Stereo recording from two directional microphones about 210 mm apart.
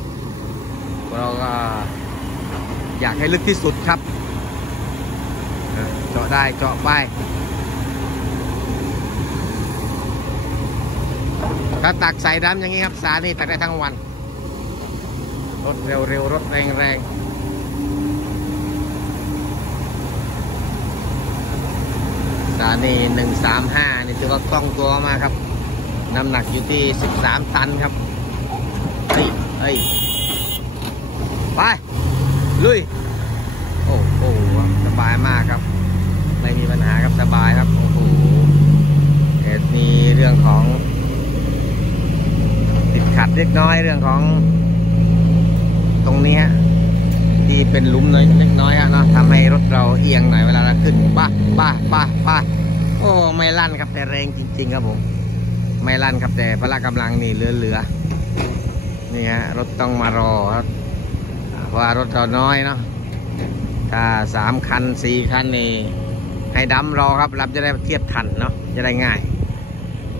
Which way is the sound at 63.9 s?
15° left (ahead or behind).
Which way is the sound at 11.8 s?
15° left (ahead or behind).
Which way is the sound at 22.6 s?
20° left (ahead or behind).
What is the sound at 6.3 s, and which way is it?
Speech, 15° left (ahead or behind).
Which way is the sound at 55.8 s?
15° left (ahead or behind).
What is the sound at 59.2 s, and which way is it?
Speech, 15° left (ahead or behind).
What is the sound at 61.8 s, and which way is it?
Speech, 15° left (ahead or behind).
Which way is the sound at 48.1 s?
25° left (ahead or behind).